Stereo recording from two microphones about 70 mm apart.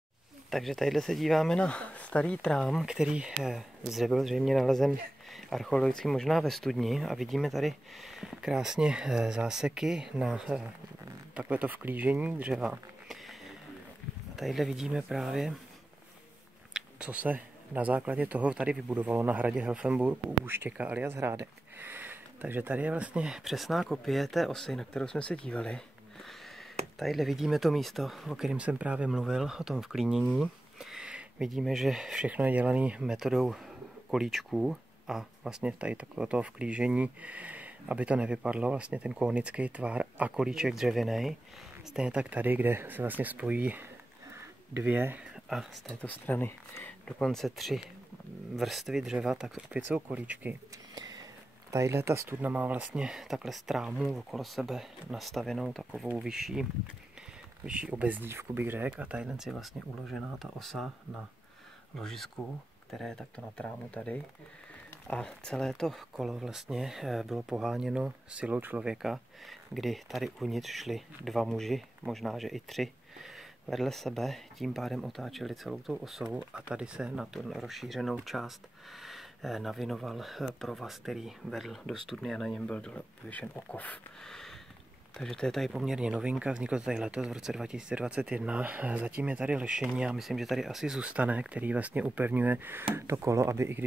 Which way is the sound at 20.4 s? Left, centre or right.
Right.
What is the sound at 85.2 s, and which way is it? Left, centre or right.
Speech, centre.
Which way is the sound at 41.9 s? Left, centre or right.
Centre.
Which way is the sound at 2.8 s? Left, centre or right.
Centre.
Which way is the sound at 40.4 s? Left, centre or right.
Centre.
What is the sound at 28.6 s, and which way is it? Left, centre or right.
Speech, centre.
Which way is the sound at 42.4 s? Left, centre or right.
Right.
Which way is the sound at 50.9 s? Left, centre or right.
Right.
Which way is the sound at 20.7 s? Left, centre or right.
Centre.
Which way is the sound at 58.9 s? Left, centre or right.
Centre.